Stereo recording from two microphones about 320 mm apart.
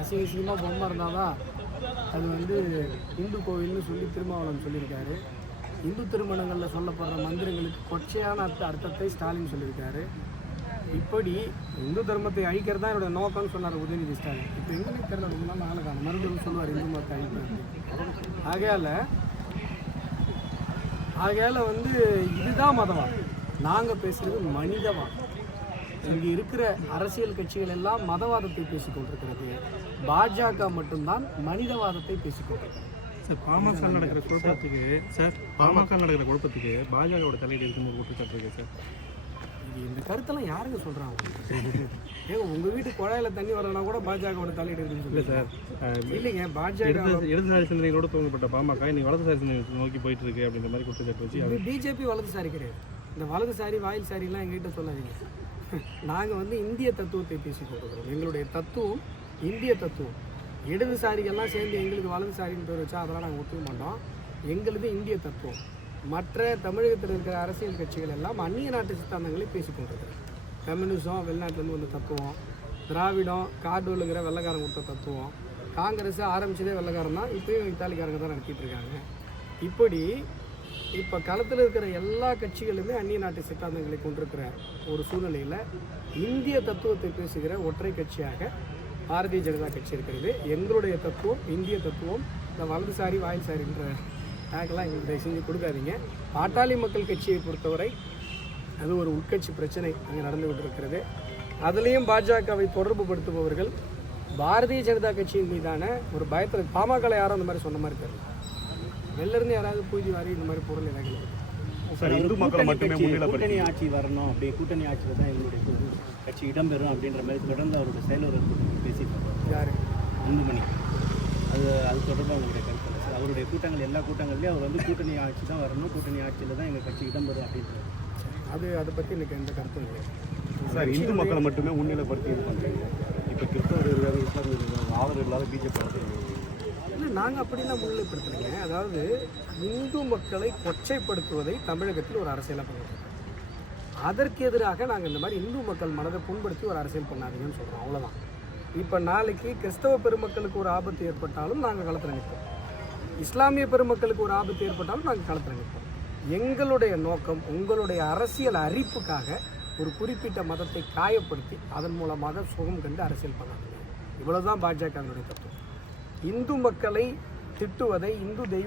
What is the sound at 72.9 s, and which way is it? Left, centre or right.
Speech, centre.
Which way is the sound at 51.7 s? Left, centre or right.
Centre.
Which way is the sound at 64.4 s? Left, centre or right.
Centre.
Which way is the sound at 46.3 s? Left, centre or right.
Centre.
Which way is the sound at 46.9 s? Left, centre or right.
Left.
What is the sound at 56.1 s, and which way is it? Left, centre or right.
Speech, centre.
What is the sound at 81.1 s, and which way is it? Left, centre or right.
Speech, centre.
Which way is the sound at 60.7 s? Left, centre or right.
Centre.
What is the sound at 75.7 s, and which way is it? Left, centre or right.
Speech, centre.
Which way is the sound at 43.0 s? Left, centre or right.
Centre.